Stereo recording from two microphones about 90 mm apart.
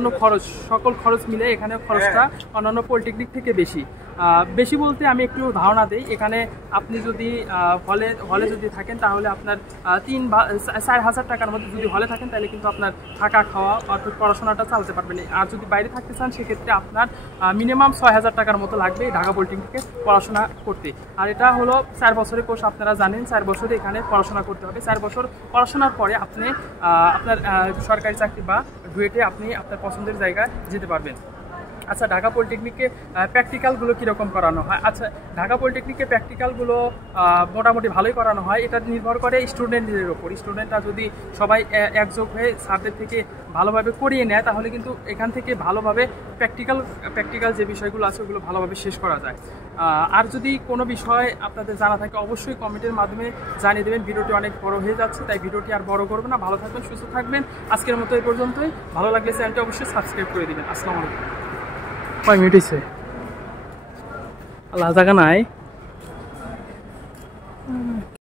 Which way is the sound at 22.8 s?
25° right (ahead or behind).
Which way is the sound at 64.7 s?
Centre (ahead or behind).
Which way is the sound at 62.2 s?
35° right (ahead or behind).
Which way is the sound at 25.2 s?
25° right (ahead or behind).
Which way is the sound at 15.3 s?
20° right (ahead or behind).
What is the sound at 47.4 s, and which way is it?
Speech, 10° right (ahead or behind).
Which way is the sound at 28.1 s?
15° right (ahead or behind).